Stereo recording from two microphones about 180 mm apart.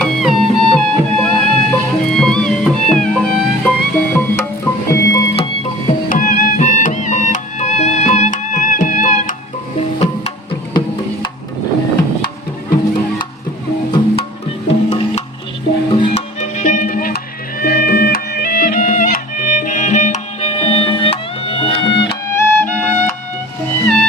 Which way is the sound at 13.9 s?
30° left (ahead or behind).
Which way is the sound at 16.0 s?
40° left (ahead or behind).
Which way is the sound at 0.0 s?
Centre (ahead or behind).